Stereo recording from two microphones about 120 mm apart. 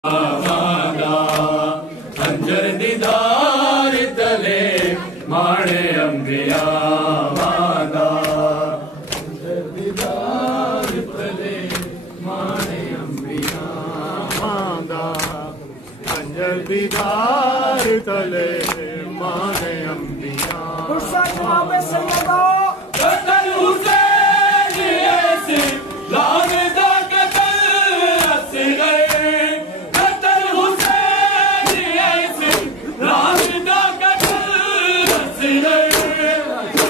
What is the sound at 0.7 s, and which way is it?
Mantra, 60° left (ahead or behind).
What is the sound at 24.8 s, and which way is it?
Choir, 55° left (ahead or behind).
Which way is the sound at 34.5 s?
55° left (ahead or behind).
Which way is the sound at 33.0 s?
65° left (ahead or behind).